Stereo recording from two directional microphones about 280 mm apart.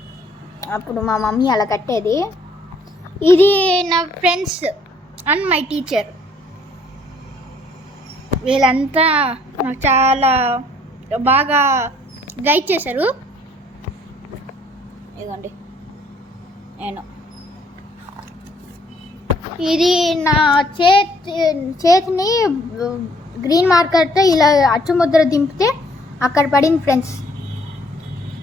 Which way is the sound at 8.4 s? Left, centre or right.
Centre.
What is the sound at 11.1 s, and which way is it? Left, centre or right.
A woman's voice, centre.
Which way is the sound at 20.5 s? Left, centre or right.
Centre.